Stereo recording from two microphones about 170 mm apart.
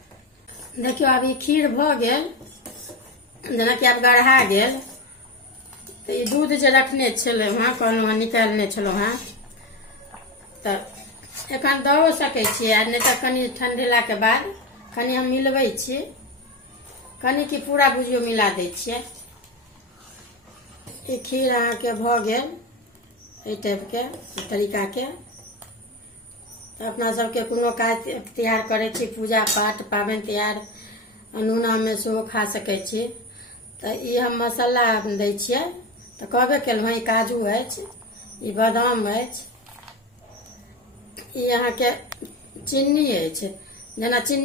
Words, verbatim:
देखियो अभी खीर भ गेल, जेना कि आब गढ़ा गेल। तो ये दूध जे रखने छल वहाँ कहलहुँ निकालने छलहुँ हेँ, तो एखन दओ सकै छियै, नहीं तो कनी ठंडेला के बाद कनी हम मिलबै छी, कनी कि पूरा बुझियो मिला दै छियै। ये खीर अहाँ के भ गेल एहि टाइप के तरीका के। अपना सबके कोनो काज त्योहार करै छी, पूजा पाठ पाबनि त्योहार अनूना में सेहो खा सकै छी। तो ये हम मसाला दै छियै, तो कहबे केलहुँ काजू अछि, ये बादाम अछि, ये अहाँ के चीनी अछि, जेना चीनी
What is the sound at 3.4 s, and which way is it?
A woman's voice, 65° left (ahead or behind).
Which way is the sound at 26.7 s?
60° left (ahead or behind).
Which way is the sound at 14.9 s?
65° left (ahead or behind).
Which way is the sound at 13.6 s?
60° left (ahead or behind).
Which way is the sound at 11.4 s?
65° left (ahead or behind).